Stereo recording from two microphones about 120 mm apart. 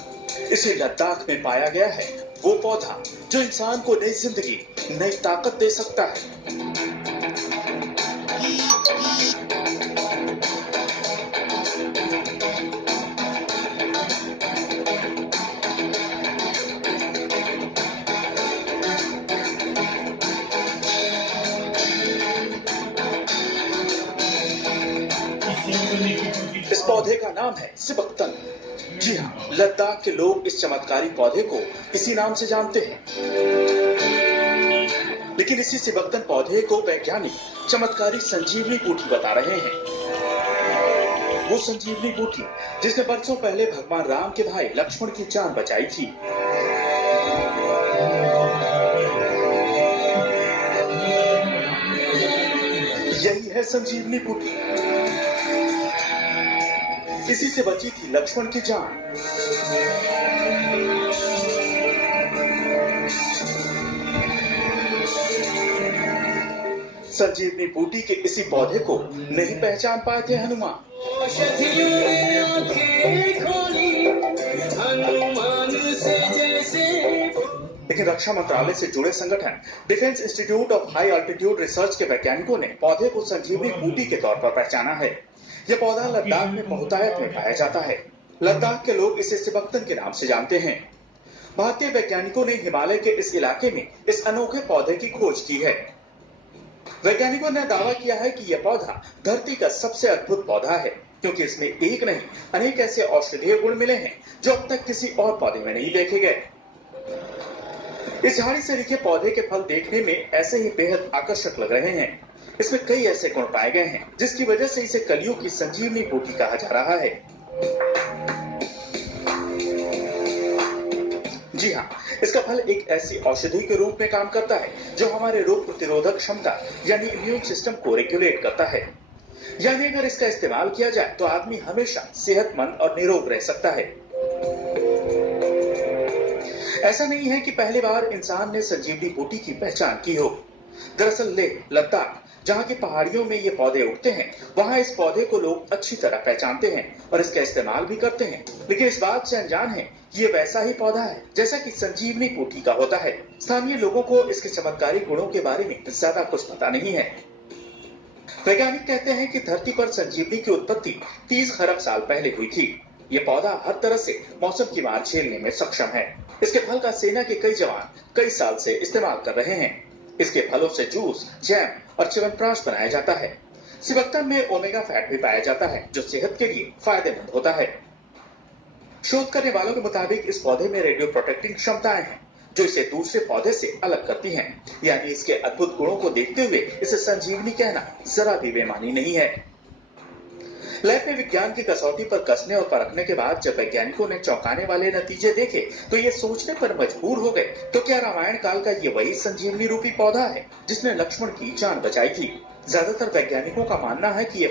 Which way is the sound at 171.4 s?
40° right (ahead or behind).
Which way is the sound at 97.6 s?
40° right (ahead or behind).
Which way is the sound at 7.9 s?
35° right (ahead or behind).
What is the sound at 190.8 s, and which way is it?
Speech, 35° right (ahead or behind).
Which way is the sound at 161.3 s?
45° right (ahead or behind).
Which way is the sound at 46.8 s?
45° right (ahead or behind).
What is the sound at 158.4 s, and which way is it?
Speech, 50° right (ahead or behind).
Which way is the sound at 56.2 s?
45° right (ahead or behind).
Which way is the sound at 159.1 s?
40° right (ahead or behind).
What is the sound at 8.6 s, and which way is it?
Music, 50° right (ahead or behind).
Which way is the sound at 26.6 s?
40° right (ahead or behind).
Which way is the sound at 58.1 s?
45° right (ahead or behind).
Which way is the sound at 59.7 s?
45° right (ahead or behind).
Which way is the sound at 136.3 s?
40° right (ahead or behind).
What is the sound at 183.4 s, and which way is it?
Speech, 40° right (ahead or behind).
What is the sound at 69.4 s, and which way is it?
Speech, 50° right (ahead or behind).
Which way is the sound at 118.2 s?
45° right (ahead or behind).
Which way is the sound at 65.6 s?
35° right (ahead or behind).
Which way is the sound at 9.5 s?
35° right (ahead or behind).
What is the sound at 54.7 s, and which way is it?
Music, 50° right (ahead or behind).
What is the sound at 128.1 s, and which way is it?
Speech, 45° right (ahead or behind).